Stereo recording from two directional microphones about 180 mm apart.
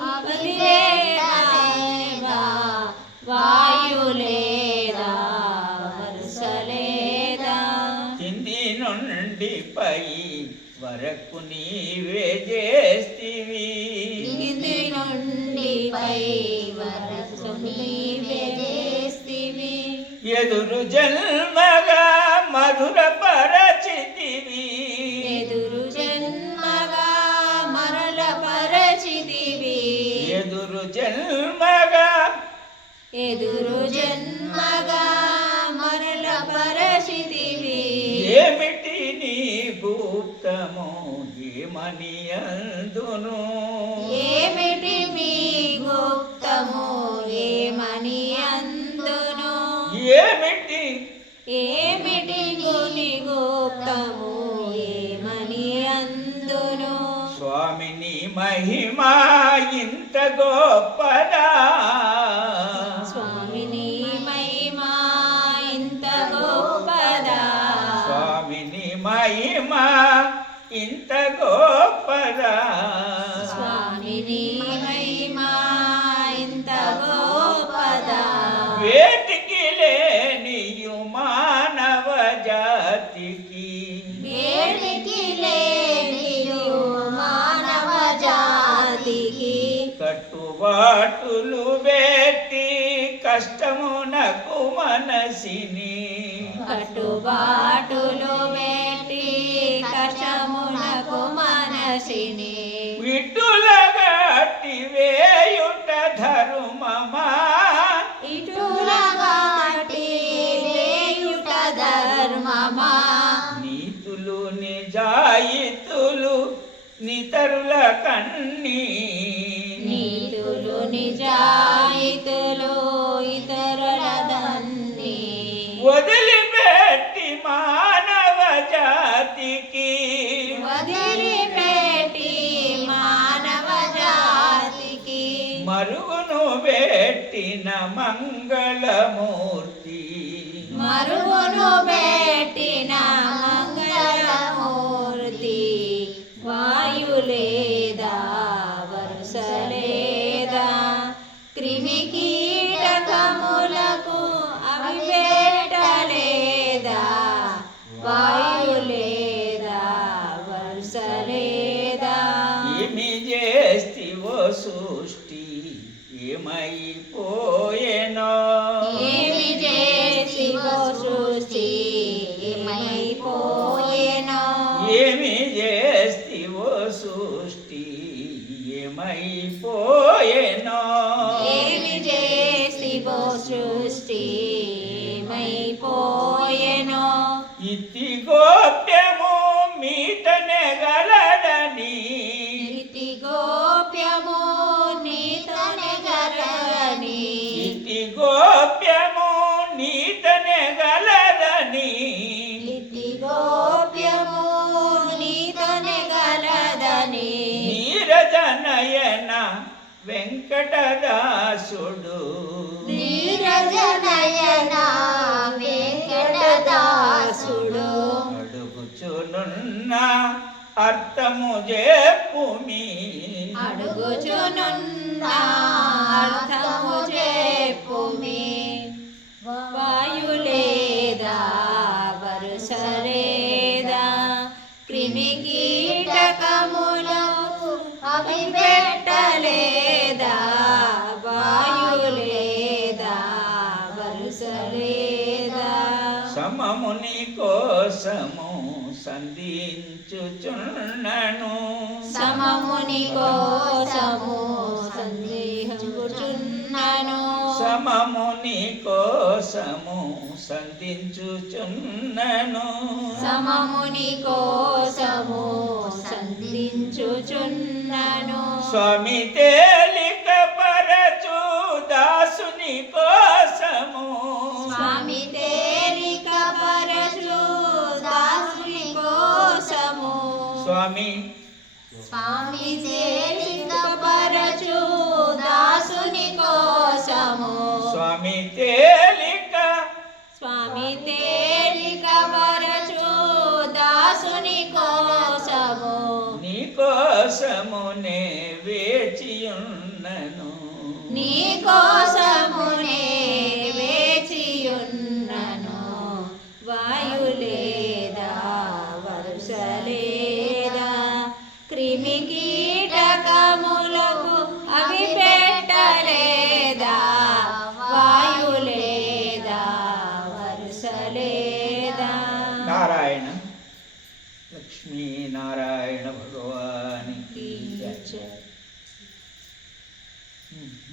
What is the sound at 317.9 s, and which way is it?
Chant, 45° right (ahead or behind).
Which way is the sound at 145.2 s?
40° right (ahead or behind).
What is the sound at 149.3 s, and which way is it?
Music, 35° right (ahead or behind).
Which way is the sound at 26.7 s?
40° right (ahead or behind).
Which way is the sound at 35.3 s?
45° right (ahead or behind).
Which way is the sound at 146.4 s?
35° right (ahead or behind).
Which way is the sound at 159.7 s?
35° right (ahead or behind).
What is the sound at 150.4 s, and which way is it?
Mantra, 35° right (ahead or behind).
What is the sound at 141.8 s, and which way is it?
Child singing, 35° right (ahead or behind).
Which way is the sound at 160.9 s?
35° right (ahead or behind).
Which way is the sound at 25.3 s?
40° right (ahead or behind).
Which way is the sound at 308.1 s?
35° right (ahead or behind).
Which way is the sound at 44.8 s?
40° right (ahead or behind).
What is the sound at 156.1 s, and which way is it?
Child singing, 35° right (ahead or behind).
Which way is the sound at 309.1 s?
35° right (ahead or behind).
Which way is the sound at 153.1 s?
35° right (ahead or behind).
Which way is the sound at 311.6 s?
35° right (ahead or behind).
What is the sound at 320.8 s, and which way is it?
Music, 40° right (ahead or behind).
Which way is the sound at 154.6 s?
35° right (ahead or behind).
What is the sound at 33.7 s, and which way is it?
Music, 40° right (ahead or behind).